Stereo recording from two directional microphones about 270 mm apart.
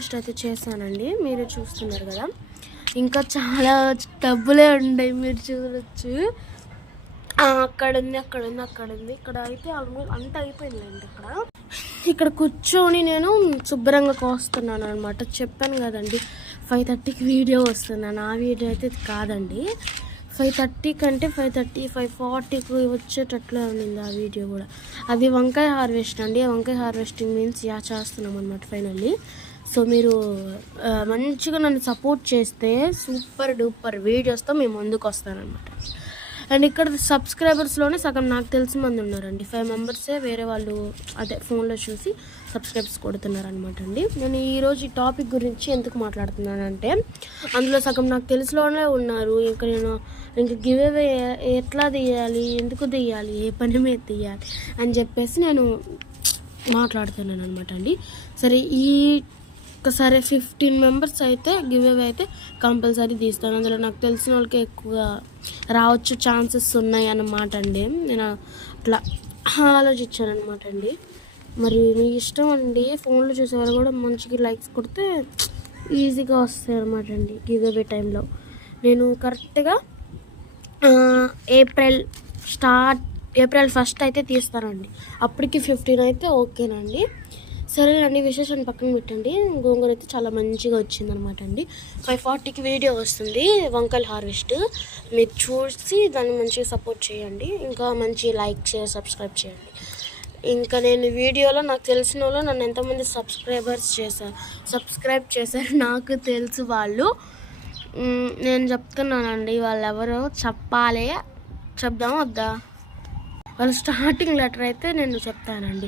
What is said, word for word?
అయితే చేశానండి, మీరు చూస్తున్నారు కదా. ఇంకా చాలా డబ్బులే ఉన్నాయి, మీరు చూడొచ్చు. అక్కడ ఉంది అక్కడ ఉంది అక్కడ ఉంది ఇక్కడ అయితే ఆల్మోస్ట్ అంత అయిపోయిందండి. ఇక్కడ ఇక్కడ కూర్చొని నేను శుభ్రంగా కోస్తున్నాను అనమాట. చెప్పాను కదండి ఫైవ్ థర్టీకి వీడియో వస్తున్నాను, ఆ వీడియో అయితే కాదండి. ఫైవ్ థర్టీ కంటే ఫైవ్ థర్టీ ఫైవ్ ఫార్టీకి వచ్చేటట్లే ఉండింది ఆ వీడియో కూడా. అది వంకాయ హార్వెస్ట్ అండి. వంకాయ హార్వెస్టింగ్ మీన్స్ యా చేస్తున్నాం అనమాట ఫైనల్లీ. సో మీరు మంచిగా నన్ను సపోర్ట్ చేస్తే సూపర్ డూపర్ వీడియోస్తో మేము ముందుకు వస్తానమాట. అండ్ ఇక్కడ సబ్స్క్రైబర్స్లోనే సగం నాకు తెలిసిన మంది ఉన్నారండి. ఫైవ్ మెంబర్సే వేరే వాళ్ళు అదే ఫోన్లో చూసి సబ్స్క్రైబ్స్ కొడుతున్నారు అనమాట అండి. నేను ఈరోజు ఈ టాపిక్ గురించి ఎందుకు మాట్లాడుతున్నానంటే అందులో సగం నాకు తెలిసిలోనే ఉన్నారు. ఇంకా నేను ఇంకా గివ్ అవే ఎట్లా తీయాలి, ఎందుకు తీయాలి, ఏ పని మీద తీయాలి అని చెప్పేసి నేను మాట్లాడుతున్నాను అనమాట అండి. సరే ఈ సరే ఫిఫ్టీన్ మెంబర్స్ అయితే గివ్ అవే అయితే కంపల్సరీ తీస్తాను. అందులో నాకు తెలిసిన వాళ్ళకి ఎక్కువగా రావచ్చు ఛాన్సెస్ ఉన్నాయి అన్నమాట అండి. నేను అట్లా ఆలోచించాను అనమాట అండి. మరి మీ ఇష్టం అండి, ఫోన్లో చూసేవారు కూడా మంచిగా లైక్స్ కొడితే ఈజీగా వస్తాయి అనమాట అండి. గివ్ అవే టైంలో నేను కరెక్ట్గా ఏప్రిల్ స్టార్ట్ ఏప్రిల్ ఫస్ట్ అయితే తీస్తానండి. అప్పటికి ఫిఫ్టీన్ అయితే ఓకేనండి. సరే అండి, విశేషాన్ని పక్కన పెట్టండి. గోంగూర అయితే చాలా మంచిగా వచ్చిందనమాట అండి. ఫైవ్ ఫార్టీకి వీడియో వస్తుంది వంకాయల హార్వెస్ట్. మీరు చూసి దాన్ని మంచిగా సపోర్ట్ చేయండి. ఇంకా మంచి లైక్ షేర్ సబ్స్క్రైబ్ చేయండి. ఇంకా నేను వీడియోలో నాకు తెలిసిన వాళ్ళు నన్ను ఎంతమంది సబ్స్క్రైబర్స్ చేశారు సబ్స్క్రైబ్ చేశారు నాకు తెలుసు. వాళ్ళు నేను చెప్తున్నానండి, వాళ్ళు ఎవరో చెప్పాలి, చెప్దాం వద్దా? వాళ్ళు స్టార్టింగ్ లెటర్ అయితే నేను చెప్తానండి.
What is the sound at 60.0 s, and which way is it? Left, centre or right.
A woman's voice, centre.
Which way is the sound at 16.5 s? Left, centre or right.
Centre.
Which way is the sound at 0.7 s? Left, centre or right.
Centre.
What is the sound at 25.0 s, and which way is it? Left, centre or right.
Speech, centre.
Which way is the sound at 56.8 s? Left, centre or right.
Centre.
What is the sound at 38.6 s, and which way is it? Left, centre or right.
A woman's voice, centre.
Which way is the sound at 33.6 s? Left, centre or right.
Centre.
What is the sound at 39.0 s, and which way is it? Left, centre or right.
Speech, centre.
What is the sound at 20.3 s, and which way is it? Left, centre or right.
A woman's voice, centre.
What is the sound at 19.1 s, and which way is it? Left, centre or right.
Child singing, centre.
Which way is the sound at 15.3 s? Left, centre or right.
Centre.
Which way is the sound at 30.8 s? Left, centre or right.
Centre.